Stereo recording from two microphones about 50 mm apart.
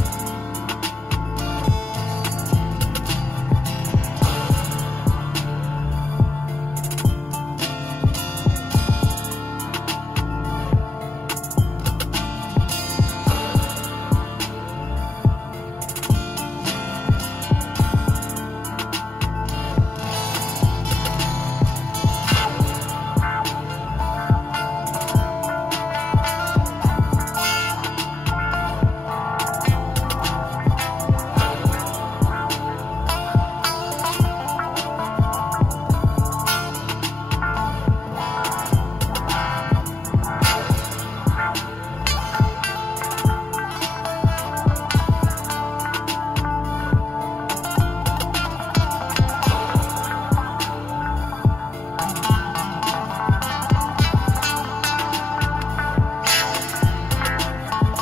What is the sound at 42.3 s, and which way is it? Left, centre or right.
Music, centre.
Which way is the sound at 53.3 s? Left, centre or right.
Left.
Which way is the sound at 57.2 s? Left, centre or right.
Left.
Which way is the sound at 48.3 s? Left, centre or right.
Left.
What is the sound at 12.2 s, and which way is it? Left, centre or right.
Music, left.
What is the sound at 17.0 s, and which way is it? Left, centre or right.
Music, left.